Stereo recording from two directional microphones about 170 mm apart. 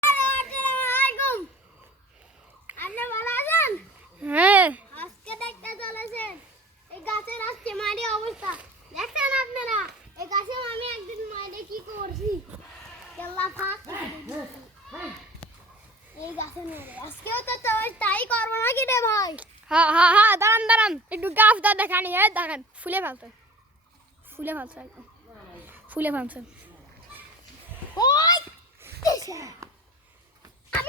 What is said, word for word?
হ্যাঁ আজকে দেখতে চলেছেন এই গাছের আজকে মারি অবস্থা দেখছেন আপনারা এই গাছে আমি একদিন মারি কি করছি কেল্লা থাক এই গাছে মেরে আজকেও তো তাই করব নাকি রে ভাই হ্যাঁ হ্যাঁ হ্যাঁ দাঁড়ান দাঁড়ান একটু গাছটা দেখানি হ্যাঁ দাঁড়ান ফুলে ফেলতে ফুলে ফেলছে একদম ফুলে ফেলছে ওই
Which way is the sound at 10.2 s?
25° right (ahead or behind).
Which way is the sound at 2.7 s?
10° left (ahead or behind).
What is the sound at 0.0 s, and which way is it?
Children playing, 10° left (ahead or behind).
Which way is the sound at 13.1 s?
10° left (ahead or behind).